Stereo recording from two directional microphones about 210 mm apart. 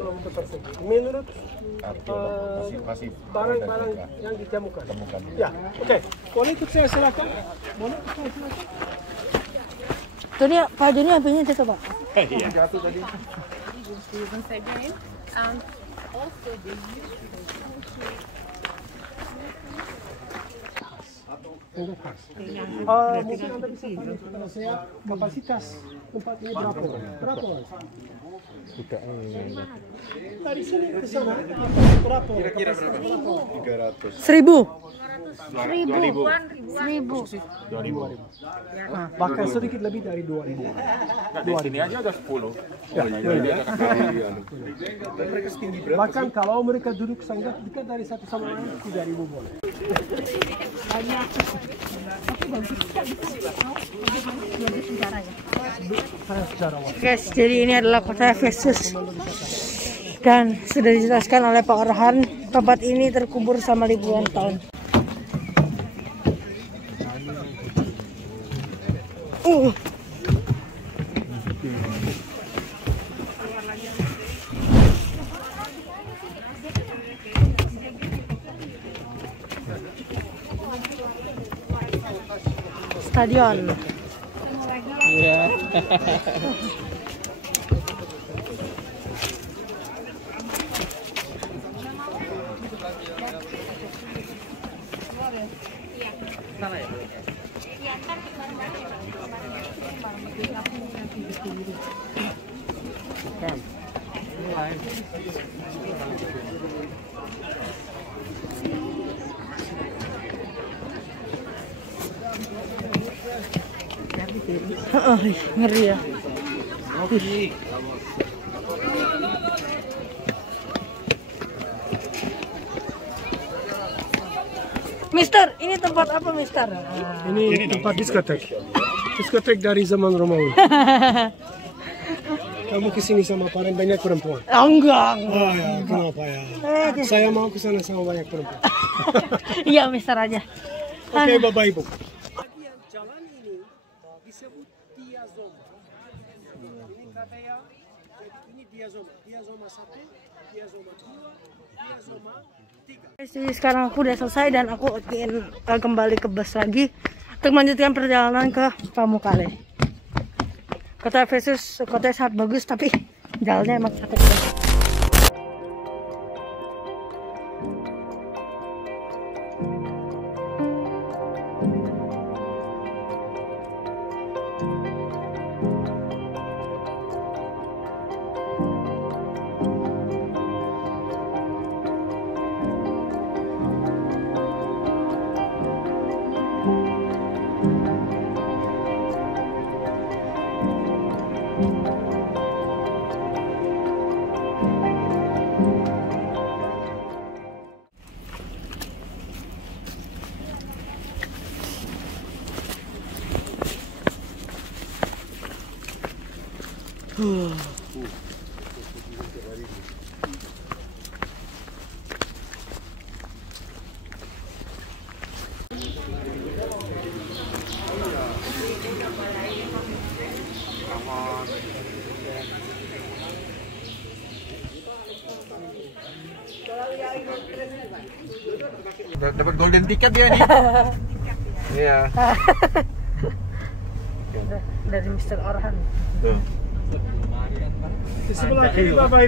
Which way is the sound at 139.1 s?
25° right (ahead or behind).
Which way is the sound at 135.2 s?
45° right (ahead or behind).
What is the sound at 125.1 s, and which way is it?
Speech, 5° left (ahead or behind).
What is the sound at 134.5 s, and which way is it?
Speech, 5° left (ahead or behind).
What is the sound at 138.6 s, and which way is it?
Speech, 15° left (ahead or behind).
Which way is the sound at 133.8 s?
20° right (ahead or behind).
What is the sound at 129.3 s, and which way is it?
Speech, 10° right (ahead or behind).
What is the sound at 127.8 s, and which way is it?
Speech, 5° right (ahead or behind).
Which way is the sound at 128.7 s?
5° left (ahead or behind).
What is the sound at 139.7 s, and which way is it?
Speech, centre (ahead or behind).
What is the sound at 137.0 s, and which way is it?
Speech, 45° right (ahead or behind).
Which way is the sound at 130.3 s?
Centre (ahead or behind).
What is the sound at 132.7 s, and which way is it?
Speech, 50° right (ahead or behind).